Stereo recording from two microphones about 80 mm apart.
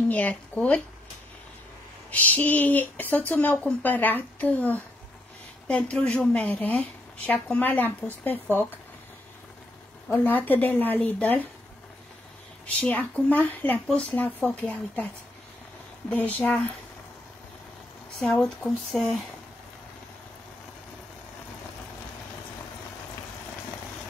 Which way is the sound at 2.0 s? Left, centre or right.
Left.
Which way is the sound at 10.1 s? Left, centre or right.
Left.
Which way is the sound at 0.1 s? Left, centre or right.
Centre.